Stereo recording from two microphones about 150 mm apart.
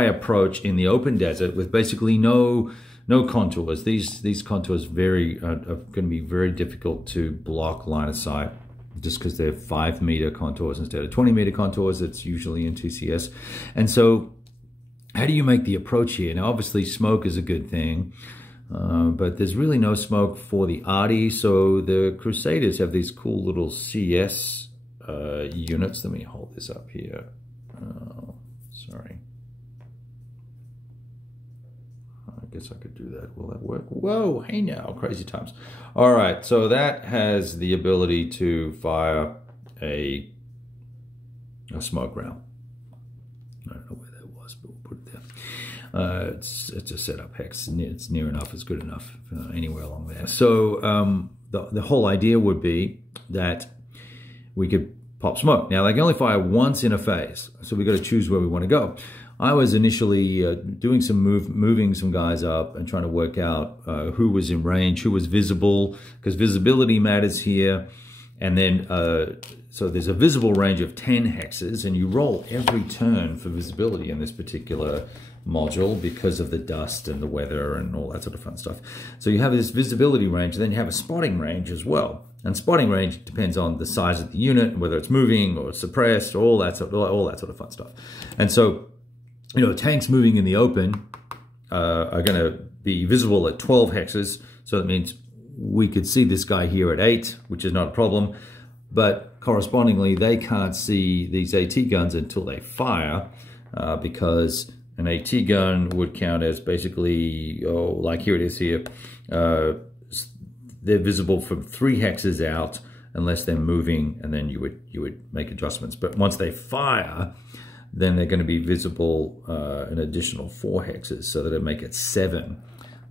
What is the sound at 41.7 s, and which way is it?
Speech, 15° left (ahead or behind).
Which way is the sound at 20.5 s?
15° left (ahead or behind).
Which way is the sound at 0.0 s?
10° left (ahead or behind).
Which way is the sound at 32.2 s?
10° left (ahead or behind).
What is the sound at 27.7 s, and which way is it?
Dog, 10° left (ahead or behind).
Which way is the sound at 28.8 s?
10° left (ahead or behind).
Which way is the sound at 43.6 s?
15° left (ahead or behind).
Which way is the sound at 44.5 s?
15° left (ahead or behind).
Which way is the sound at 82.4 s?
20° left (ahead or behind).